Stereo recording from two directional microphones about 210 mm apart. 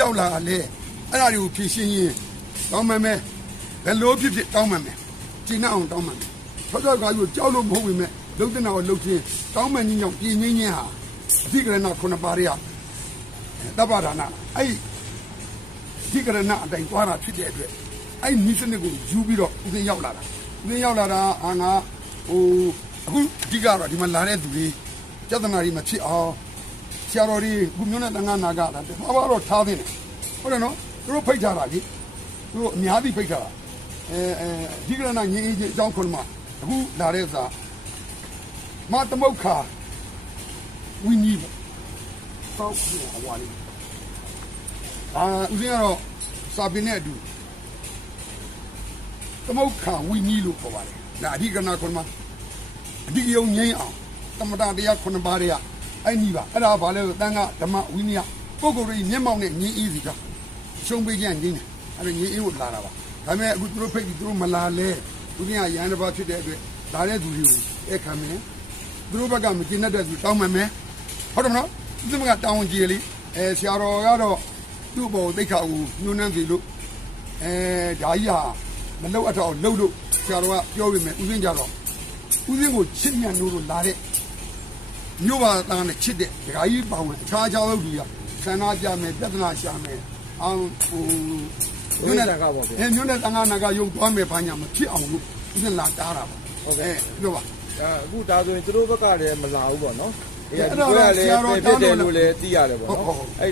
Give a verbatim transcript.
ရောက်လာလေအဲ့ဒါတွေကိုဖြည့်ရှင်းရင်တောင်းမှမယ်ဘယ်လိုဖြစ်ဖြစ်တောင်းမှမယ်ကျင်းအောင်တောင်းမှမယ်ထောက်ထောက်ကကြီးကိုကြောက်လို့မဟုတ်ဘူးမဲ့လုံတဲ့နာကိုလုံချင်းတောင်းမှညင်းကြောင့်ပြည်ငင်းချင်းဟာအဓိကရဏခုနှစ်ပါးရတပ္ပဒါနအဲ့ဒီကရဏအတိုင်းသွားတာဖြစ်တဲ့အတွက်အဲ့ဒီစနစ်ကိုယူပြီးတော့ဦးသိန်းရောက်လာတာဦးသိန်းရောက်လာတာအာငါဟိုအခုအဓိကတော့ဒီမှာလာတဲ့သူတွေပြဿနာတွေမဖြစ်အောင်ဆရာတော်ကြီးဘုမျိုးနဲ့တန်ခါနာကလာတယ်ဘာဘာတော့ထားသေးတယ်ဟုတ်တယ်နော်သူတို့ဖိတ်ထားတာကြီးသူတို့အများကြီးဖိတ်ထားတာအဲအဲဒီကရဏငင်းအေးချင်းအကြောင်းခွန်မှာအခုလာတဲ့စာမသမုခါဝင်းကြီးပေါ့သောက်ပြအဝါလေးအာဦးစင်းကတော့စာပင်နဲ့အတူသမုခါဝင်းကြီးလို့ခေါ်ပါတယ်ဒါအဓိကရဏခွန်မှာအဓိကယုံငိမ့်အောင်သမထတရားခုနှစ်ပါးတွေကအဲ့ဒီပါအဲ့ဒါဘာလဲဆိုတန်ခါဓမ္မဝိနည်းပုဂ္ဂိုလ်တွေမျက်မှောက်နဲ့ငင်းအေးစီကြောင့်ရှုံးပေးခြင်းငင်းတယ်အဲ့ဒါငင်းအေးကိုလာတာပါဒါပေမဲ့အခုသူတို့ဖိတ်ပြီးသူတို့မလာလဲသူကရန်တစ်ပါးဖြစ်တဲ့အတွက်လာတဲ့သူတွေကိုအဲ့ခံမယ်သူတို့ဘက်ကမကျင်တတ်တဲ့သူတောင်းမှမယ်ဟုတ်တယ်မလားသူတို့ကတောင်းကြည့်လေအဲဆရာတော်ကတော့သူ့ဘောသိက္ခာကိုညှိုးနှမ်းစီလို့အဲဒါကြီးဟာမလောက်အထောက်လှုပ်လို့ဆရာတော်ကပြောပြမယ်ဦးစင်းကြတော့ဦးစင်းကိုချစ်မြတ်လို့လာတဲ့မြို့ပါသားနဲ့ချစ်တဲ့ဒကာကြီးပေါဝင်အခြားခြားလုပ်ပြီးဆန္ဒပြမယ်ပြဿနာရှာမယ်အောင်ဟိုမြို့နဲ့တကားပေါ့ဗျအဲမြို့နဲ့တန်ခါနာကယုံသွားမယ်ဘာညာမဖြစ်အောင်လို့ဦးစင်းလာတားတာပါဟုတ်ကဲ့ပြောပါအခုဒါဆိုရင်သူတို့ဘက်ကလည်းမလာဘူးပေါ့နော်အဲ့ဒါဆရာတော်ပြတယ်လို့လည်းသိရတယ်ပေါ့နော်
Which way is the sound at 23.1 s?
Centre (ahead or behind).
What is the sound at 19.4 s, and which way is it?
Speech, 5° right (ahead or behind).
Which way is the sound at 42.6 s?
5° right (ahead or behind).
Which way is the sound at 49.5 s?
5° left (ahead or behind).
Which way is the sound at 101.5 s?
50° left (ahead or behind).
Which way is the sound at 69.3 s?
15° right (ahead or behind).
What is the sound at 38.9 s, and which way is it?
A man's voice, 5° left (ahead or behind).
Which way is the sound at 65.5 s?
15° right (ahead or behind).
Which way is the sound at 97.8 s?
45° left (ahead or behind).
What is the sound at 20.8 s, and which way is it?
A man's voice, 5° left (ahead or behind).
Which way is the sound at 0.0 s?
Centre (ahead or behind).